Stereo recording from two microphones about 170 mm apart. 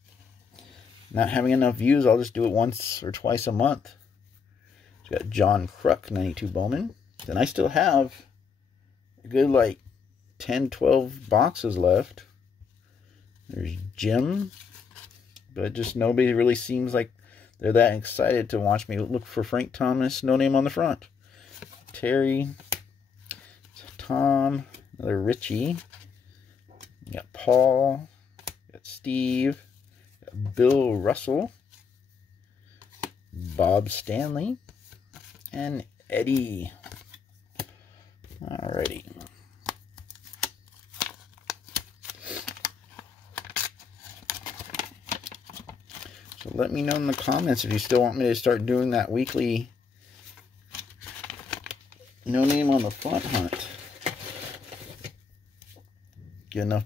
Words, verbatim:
Not having enough views, I'll just do it once or twice a month. So we got John Kruk, ninety-two Bowman. Then I still have a good like ten, twelve boxes left. There's Jim. But just nobody really seems like they're that excited to watch me look for Frank Thomas. No name on the front. Terry. Tom. Another Richie. We got Paul. We got Steve. We got Bill Russell. Bob Stanley. And Eddie. Alrighty. So let me know in the comments if you still want me to start doing that weekly no name on the front hunt. Get enough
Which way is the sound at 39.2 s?
5° left (ahead or behind).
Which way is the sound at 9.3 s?
5° left (ahead or behind).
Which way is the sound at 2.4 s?
15° left (ahead or behind).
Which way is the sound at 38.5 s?
25° left (ahead or behind).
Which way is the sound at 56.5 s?
5° left (ahead or behind).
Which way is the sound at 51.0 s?
5° left (ahead or behind).